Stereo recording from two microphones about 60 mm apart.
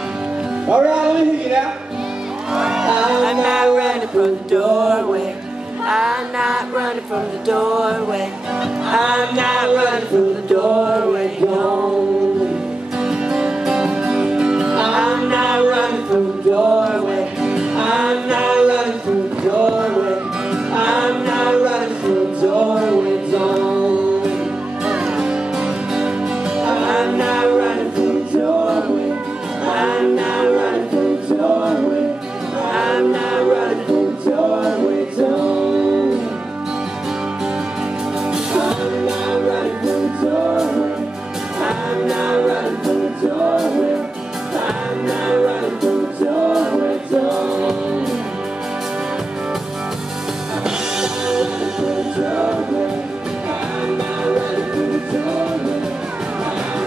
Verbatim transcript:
All right, let me hear you now. I'm not running from the doorway. I'm not running from the doorway. I'm not running from the doorway. No. I'm not running from the doorway. I'm not running from the doorway. I'm not running from the doorway. No. I'm not running from the doorway. I'm not running from the doorway. I'm not running from the doorway. No. I'm not running from the doorway. I'm not running from the doorway. I'm not running from the doorway. No. I'm not running from the doorway.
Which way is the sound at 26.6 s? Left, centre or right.
Centre.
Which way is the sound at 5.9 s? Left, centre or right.
Centre.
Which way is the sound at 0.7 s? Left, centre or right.
Centre.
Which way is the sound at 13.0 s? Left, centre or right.
Centre.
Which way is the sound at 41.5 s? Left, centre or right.
Centre.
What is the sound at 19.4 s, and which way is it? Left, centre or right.
Music, centre.